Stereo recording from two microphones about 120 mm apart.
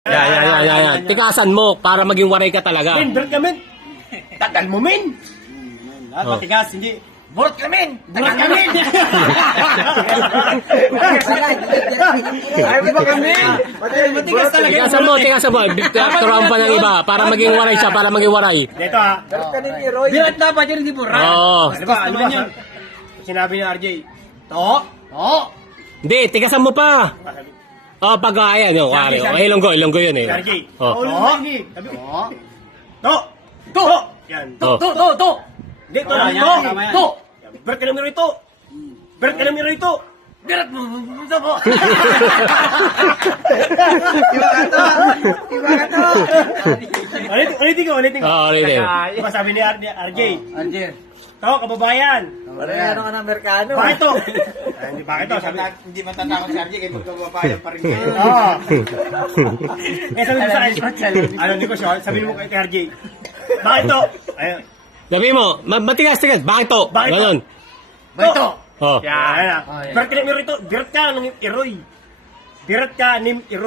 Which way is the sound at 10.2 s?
20° right (ahead or behind).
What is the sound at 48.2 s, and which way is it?
Speech, 60° right (ahead or behind).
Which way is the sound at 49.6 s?
30° right (ahead or behind).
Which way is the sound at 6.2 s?
50° right (ahead or behind).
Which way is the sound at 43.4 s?
Centre (ahead or behind).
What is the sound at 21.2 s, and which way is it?
Speech, 45° right (ahead or behind).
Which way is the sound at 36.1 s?
35° right (ahead or behind).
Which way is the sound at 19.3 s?
30° right (ahead or behind).